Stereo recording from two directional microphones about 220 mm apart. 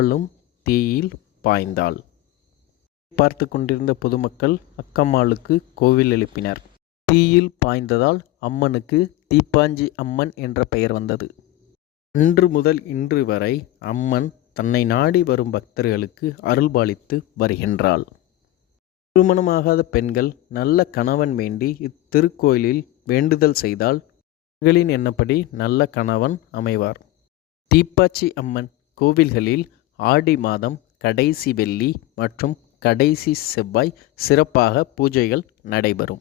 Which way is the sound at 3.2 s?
45° left (ahead or behind).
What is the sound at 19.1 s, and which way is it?
Speech, 35° left (ahead or behind).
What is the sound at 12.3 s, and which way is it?
Speech, 40° left (ahead or behind).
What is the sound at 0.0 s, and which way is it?
Speech, 40° left (ahead or behind).